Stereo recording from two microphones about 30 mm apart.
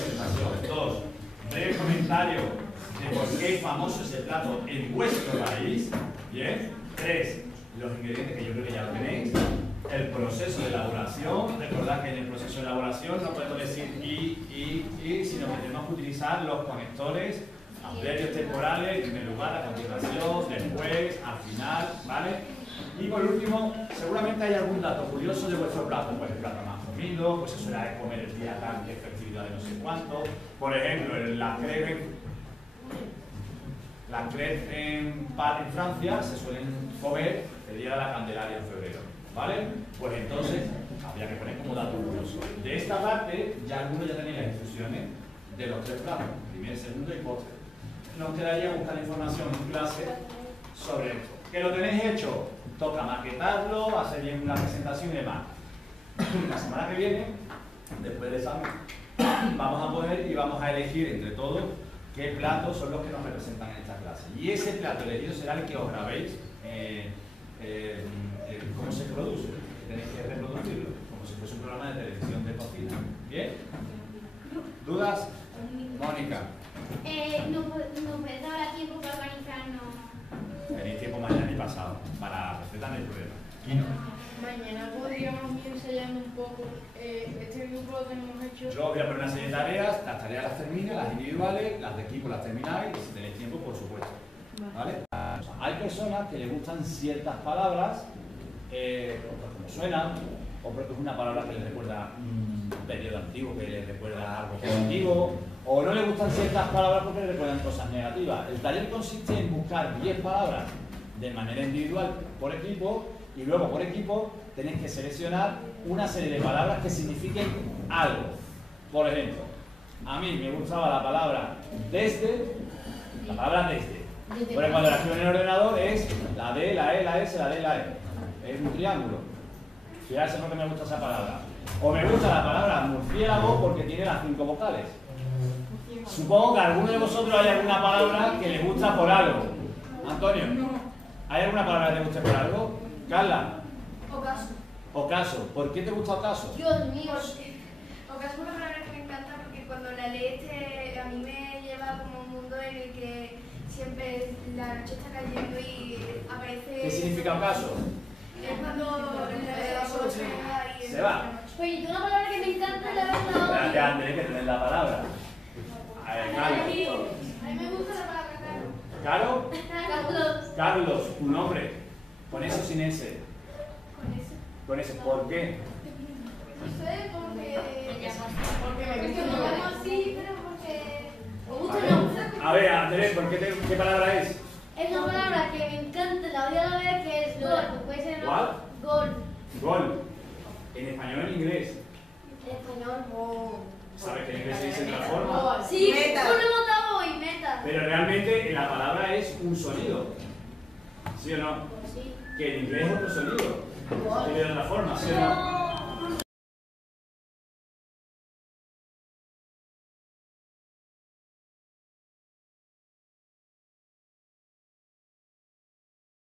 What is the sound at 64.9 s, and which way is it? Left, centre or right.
A man's voice, centre.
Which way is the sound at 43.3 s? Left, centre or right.
Centre.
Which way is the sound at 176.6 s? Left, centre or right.
Centre.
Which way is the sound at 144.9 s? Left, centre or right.
Centre.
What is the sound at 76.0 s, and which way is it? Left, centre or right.
Speech, centre.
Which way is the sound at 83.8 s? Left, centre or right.
Centre.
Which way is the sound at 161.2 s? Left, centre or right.
Centre.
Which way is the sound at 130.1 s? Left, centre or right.
Centre.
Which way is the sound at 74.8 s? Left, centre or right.
Centre.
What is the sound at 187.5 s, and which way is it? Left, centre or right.
Speech, centre.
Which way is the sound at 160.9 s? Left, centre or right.
Centre.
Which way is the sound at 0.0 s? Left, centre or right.
Centre.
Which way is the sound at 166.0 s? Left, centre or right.
Centre.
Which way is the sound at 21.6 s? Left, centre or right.
Centre.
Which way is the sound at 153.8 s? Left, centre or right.
Centre.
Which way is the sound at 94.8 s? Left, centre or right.
Centre.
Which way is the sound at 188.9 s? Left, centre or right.
Centre.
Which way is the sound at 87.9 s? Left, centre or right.
Centre.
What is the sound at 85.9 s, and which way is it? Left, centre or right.
Speech, right.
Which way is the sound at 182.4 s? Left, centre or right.
Centre.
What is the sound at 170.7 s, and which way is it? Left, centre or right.
A man's voice, centre.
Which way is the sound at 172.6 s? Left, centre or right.
Centre.